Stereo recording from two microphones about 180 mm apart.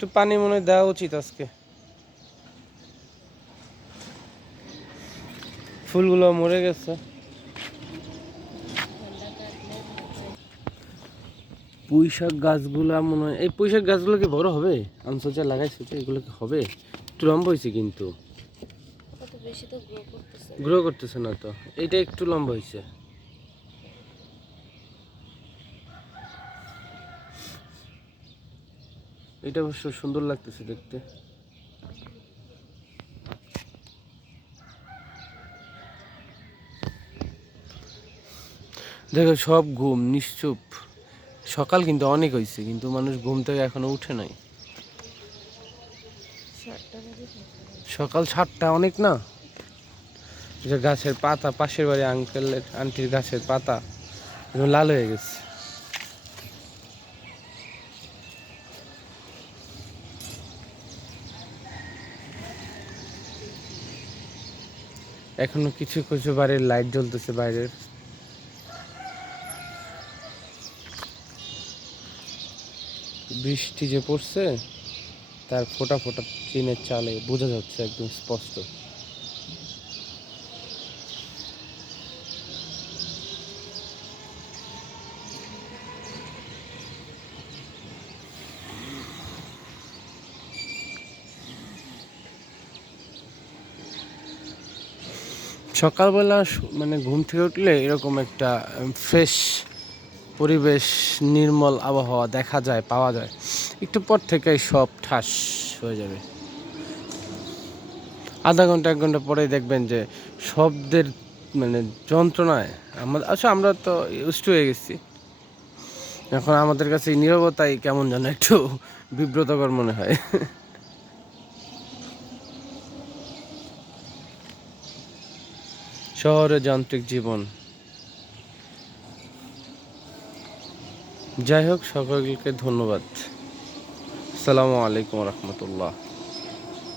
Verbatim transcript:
একটু পানি মনে দেওয়া উচিত আজকে, ফুলগুলো মরে গেছে। পুঁই শাক গাছগুলা মনে হয়, এই পুঁই শাক গাছগুলো কি বড় হবে? আনছো যা লাগাইছো এগুলো কি হবে? একটু লম্বা হয়েছে কিন্তু গ্রো করতেছে না তো, এটা একটু লম্বা হয়েছে। এটা অবশ্য সুন্দর লাগতেছে দেখতে। দেখো সব ঘুম, নিশ্চুপ। সকাল কিন্তু অনেক হয়েছে কিন্তু মানুষ ঘুম থেকে এখনো উঠে নাই। সকাল সাতটা অনেক না? যে গাছের পাতা, পাশের বাড়ি আঙ্কেলের আন্টির গাছের পাতা লাল হয়ে গেছে। এখনো কিছু কিছু বাড়ির লাইট জ্বলতেছে বাইরের। বৃষ্টি যে পড়ছে তার ফোটা ফোটা টিনের চালে বোঝা যাচ্ছে একদম স্পষ্ট। সকালবেলা মানে ঘুম থেকে উঠলে এরকম একটা ফ্রেশ পরিবেশ, নির্মল আবহাওয়া দেখা যায়, পাওয়া যায়। একটু পর থেকে সব ঠাস হয়ে যাবে। আধা ঘন্টা এক ঘন্টা পরেই দেখবেন যে শব্দের মানে যন্ত্রণায় আমাদের, আচ্ছা আমরা তো ইউজড হয়ে গেছি, এখন আমাদের কাছে নীরবতাই কেমন যেন একটু বিব্রতকর মনে হয়। শহরে যান্ত্রিক জীবন। যাই হোক, সকলকে ধন্যবাদ। আসসালামু আলাইকুম রহমতুল্লাহ।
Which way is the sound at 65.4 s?
5° left (ahead or behind).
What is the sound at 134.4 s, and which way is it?
Speech, 5° left (ahead or behind).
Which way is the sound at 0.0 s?
Centre (ahead or behind).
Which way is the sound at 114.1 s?
10° left (ahead or behind).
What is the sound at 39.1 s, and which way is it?
Speech, 10° left (ahead or behind).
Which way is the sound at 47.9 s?
Centre (ahead or behind).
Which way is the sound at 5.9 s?
5° left (ahead or behind).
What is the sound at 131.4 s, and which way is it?
Speech, 10° left (ahead or behind).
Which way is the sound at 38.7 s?
5° left (ahead or behind).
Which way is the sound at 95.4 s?
20° left (ahead or behind).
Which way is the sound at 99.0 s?
25° left (ahead or behind).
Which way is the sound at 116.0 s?
20° left (ahead or behind).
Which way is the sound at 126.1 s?
5° left (ahead or behind).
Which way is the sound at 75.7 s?
25° left (ahead or behind).